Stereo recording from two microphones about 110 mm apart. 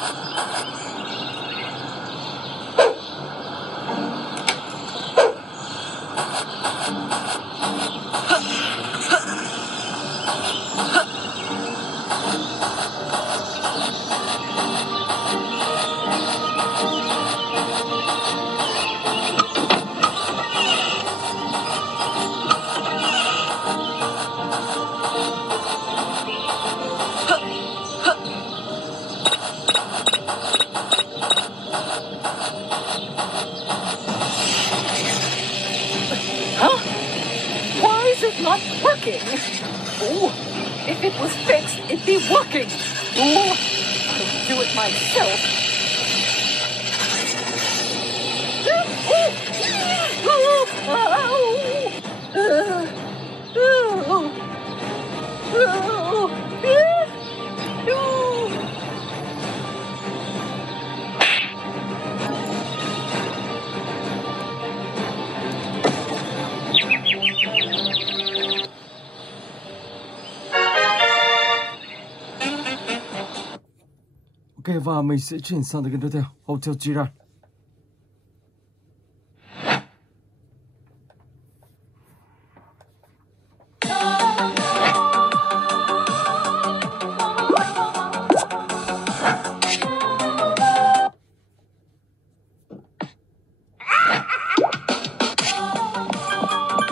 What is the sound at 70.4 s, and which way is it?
Music, 10° left (ahead or behind).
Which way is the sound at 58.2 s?
10° left (ahead or behind).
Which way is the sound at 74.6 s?
35° right (ahead or behind).